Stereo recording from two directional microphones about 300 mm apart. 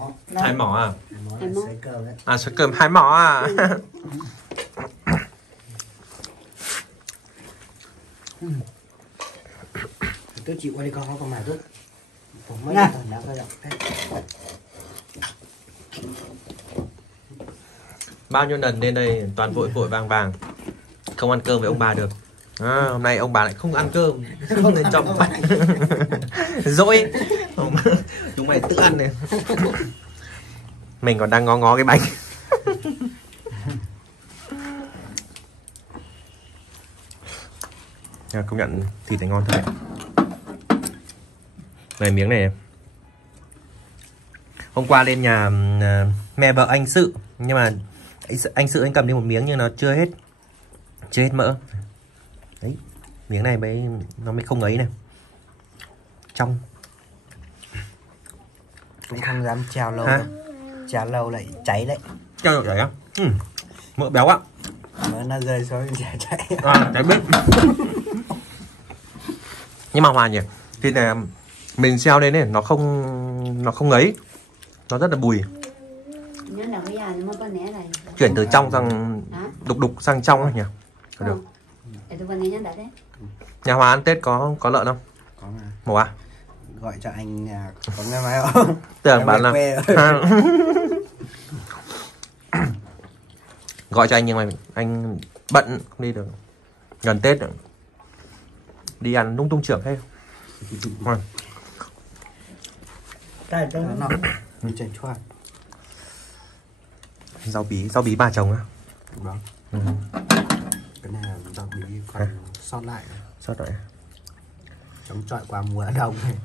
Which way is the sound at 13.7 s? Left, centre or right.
Centre.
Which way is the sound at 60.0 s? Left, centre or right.
Centre.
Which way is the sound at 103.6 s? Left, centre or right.
Centre.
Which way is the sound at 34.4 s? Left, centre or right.
Centre.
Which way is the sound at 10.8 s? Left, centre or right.
Left.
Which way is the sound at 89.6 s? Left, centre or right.
Centre.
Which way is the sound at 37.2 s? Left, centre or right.
Centre.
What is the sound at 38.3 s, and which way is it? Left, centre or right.
Speech, centre.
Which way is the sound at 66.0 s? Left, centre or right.
Centre.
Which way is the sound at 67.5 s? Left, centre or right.
Centre.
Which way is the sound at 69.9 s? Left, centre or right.
Centre.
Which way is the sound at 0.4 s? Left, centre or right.
Centre.